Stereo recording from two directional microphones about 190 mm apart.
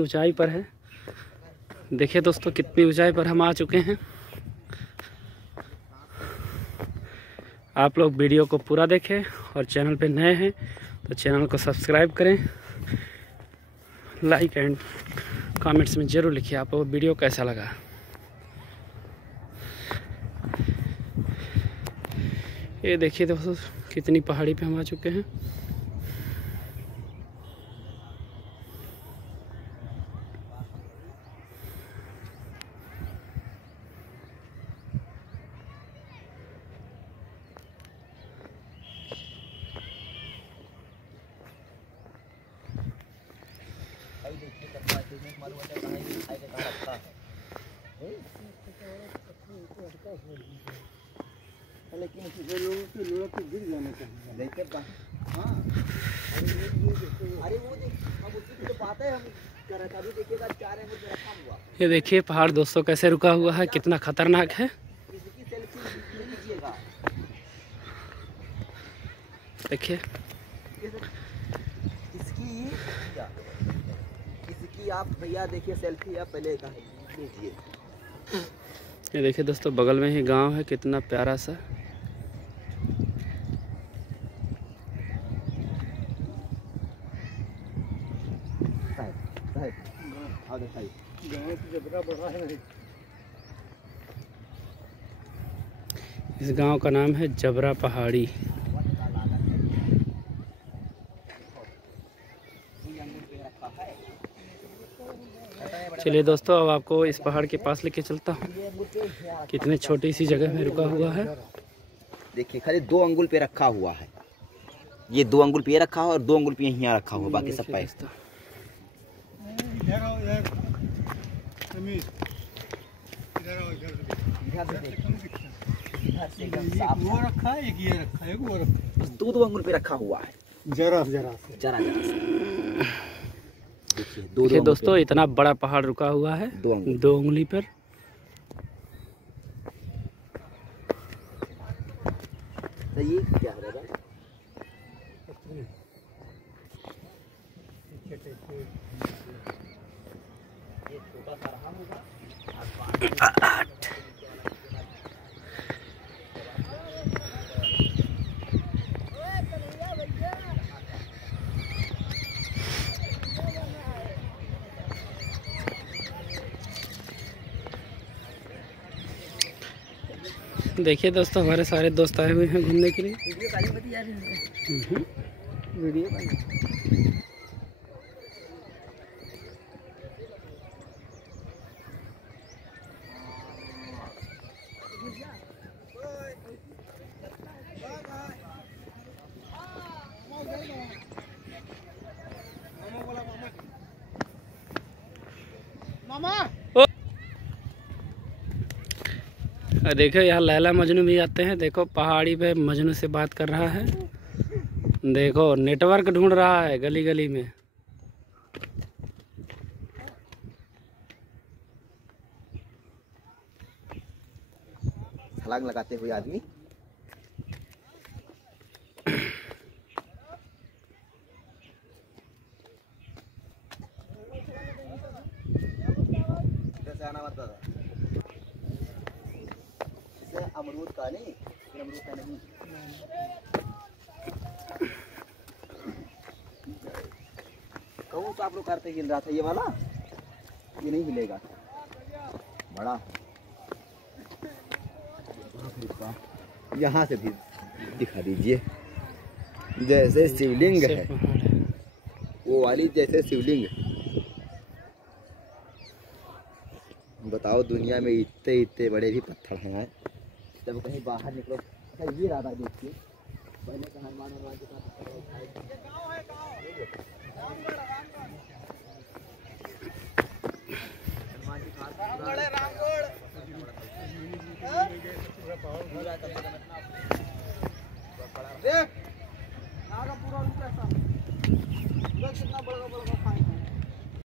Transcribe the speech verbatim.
ऊंचाई पर है। देखिए दोस्तों कितनी ऊंचाई पर हम आ चुके हैं। आप लोग वीडियो को पूरा देखें और चैनल पे नए हैं तो चैनल को सब्सक्राइब करें। लाइक एंड कमेंट्स में ज़रूर लिखिए आपको वीडियो कैसा लगा। ये देखिए दोस्तों कितनी पहाड़ी पे हम आ चुके हैं। लेकिन लोगों की लोग तो गिर जाना चाहिए। देखिए हाँ अरे वो देख अब उसकी तो बात है हम कर रहे थे अभी देखिएगा चार एंगल पे रखा हुआ। ये देखिए पहाड़ दोस्तों कैसे रुका हुआ है, कितना खतरनाक है। इसकी सेल्फी लीजिएगा। देखिए इसकी इसकी आप भैया देखिए सेल्फी आप पहले का लीजिए। ये देखिए दोस्तों बगल में ही गांव है, कितना प्यारा सा। इस गांव का नाम है जबरा पहाड़ी। चलिए दोस्तों अब आपको इस पहाड़ के पास लेके चलता हूँ। कितने छोटी सी जगह में रुका हुआ है। देखिए खाली दो अंगुल पे रखा हुआ है। ये दो अंगुल पे रखा हुआ और दो अंगुल पे यहाँ रखा हुआ, बाकी सब पास। वो रखा है एक ये रखा है, वो रखा है। दो दो अंगुल पे रखा हुआ है। जरा जरा से जरा जरा से देखिए दो दो दोस्तों इतना बड़ा पहाड़ रुका हुआ है दो अंगुली, दो उंगली पर। तो ये क्या है दादा? ये छोटा सा रहा होगा। देखिए दोस्तों हमारे सारे दोस्त आए हुए हैं घूमने के लिए। वीडियो देखो यहाँ लैला मजनू भी आते हैं। देखो पहाड़ी पे मजनू से बात कर रहा है। देखो नेटवर्क ढूंढ रहा है गली गली में। छलांग लगाते हुए आदमी। अमरूद का नहीं, अमरूद का नहीं। कहूँ तो आप लोग करते हिल रहा था ये वाला, ये नहीं हिलेगा बड़ा। यहाँ से भी दिखा दीजिए जैसे शिवलिंग है, वो वाली जैसे शिवलिंग है। बताओ दुनिया में इतने इतने बड़े भी पत्थर हैं। जब कहीं बाहर निकलो अच्छा ये रहा देखिए पहले का हनुमान हनुमान के साथ पूरा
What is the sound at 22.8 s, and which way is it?
Speech, centre (ahead or behind).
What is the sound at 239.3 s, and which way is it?
Speech, 10° right (ahead or behind).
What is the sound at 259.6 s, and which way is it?
Speech, 40° right (ahead or behind).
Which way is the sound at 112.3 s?
65° left (ahead or behind).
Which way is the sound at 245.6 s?
25° right (ahead or behind).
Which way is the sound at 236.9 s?
5° right (ahead or behind).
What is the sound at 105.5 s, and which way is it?
Speech, 5° left (ahead or behind).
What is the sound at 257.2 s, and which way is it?
Speech, 50° right (ahead or behind).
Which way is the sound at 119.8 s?
65° left (ahead or behind).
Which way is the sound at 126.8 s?
55° left (ahead or behind).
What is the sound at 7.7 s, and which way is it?
Speech, 5° left (ahead or behind).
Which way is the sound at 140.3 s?
10° right (ahead or behind).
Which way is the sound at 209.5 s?
35° right (ahead or behind).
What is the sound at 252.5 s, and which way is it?
Speech, 25° right (ahead or behind).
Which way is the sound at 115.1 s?
30° left (ahead or behind).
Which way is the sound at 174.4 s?
25° left (ahead or behind).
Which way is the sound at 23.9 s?
Centre (ahead or behind).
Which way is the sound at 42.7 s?
55° left (ahead or behind).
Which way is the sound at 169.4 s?
Centre (ahead or behind).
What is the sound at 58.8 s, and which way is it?
Speech, 40° right (ahead or behind).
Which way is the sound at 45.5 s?
5° right (ahead or behind).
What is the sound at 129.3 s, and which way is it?
Speech, 15° right (ahead or behind).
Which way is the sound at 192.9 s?
50° left (ahead or behind).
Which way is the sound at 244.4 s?
15° right (ahead or behind).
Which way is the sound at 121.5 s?
15° left (ahead or behind).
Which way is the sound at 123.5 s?
65° left (ahead or behind).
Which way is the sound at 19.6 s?
5° left (ahead or behind).